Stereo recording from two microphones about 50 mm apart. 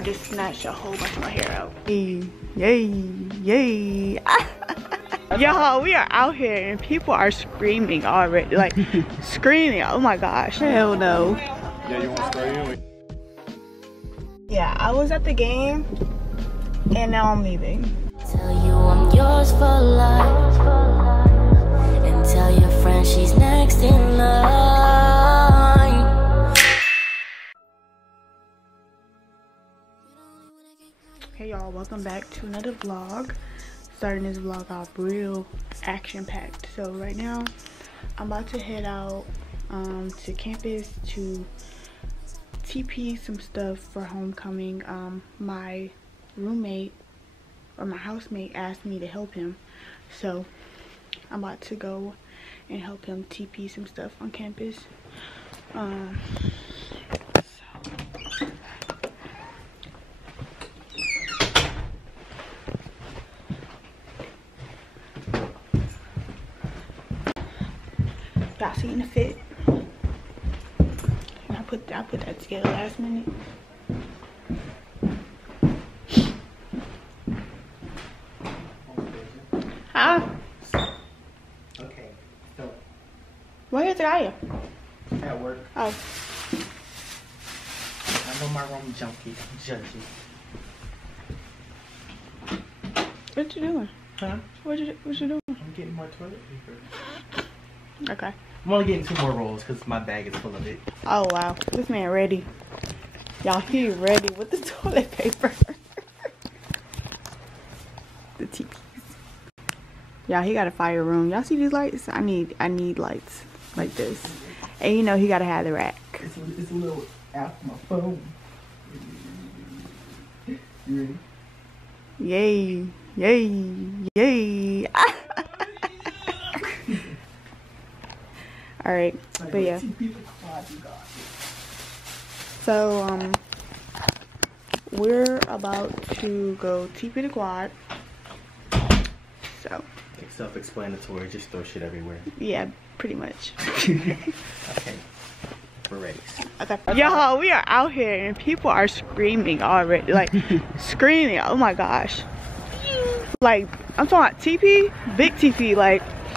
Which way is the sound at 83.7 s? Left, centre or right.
Centre.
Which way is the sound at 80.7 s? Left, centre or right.
Centre.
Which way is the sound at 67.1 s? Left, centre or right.
Centre.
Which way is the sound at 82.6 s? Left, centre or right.
Left.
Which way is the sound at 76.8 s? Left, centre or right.
Centre.